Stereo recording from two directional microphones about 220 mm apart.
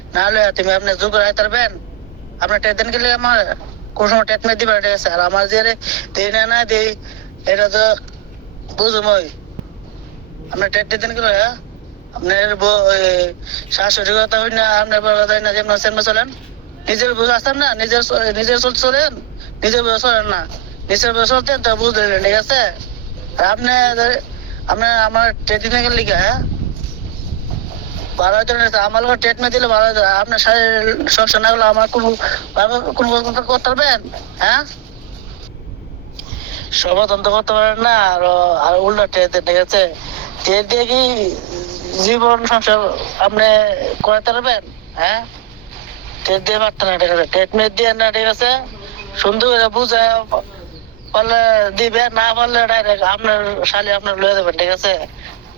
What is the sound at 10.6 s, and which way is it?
Speech, 45° right (ahead or behind).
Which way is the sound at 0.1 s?
45° right (ahead or behind).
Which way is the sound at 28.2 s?
45° right (ahead or behind).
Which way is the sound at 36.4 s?
45° right (ahead or behind).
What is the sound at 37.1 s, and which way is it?
Speech, 45° right (ahead or behind).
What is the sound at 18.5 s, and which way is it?
Speech, 45° right (ahead or behind).